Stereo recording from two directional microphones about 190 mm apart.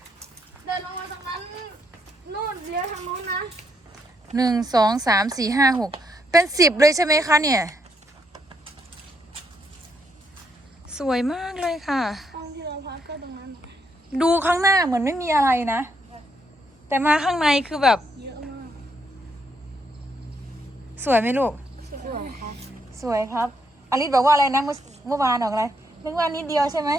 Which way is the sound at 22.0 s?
50° right (ahead or behind).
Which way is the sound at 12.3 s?
60° right (ahead or behind).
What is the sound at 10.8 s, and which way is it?
Speech, 5° right (ahead or behind).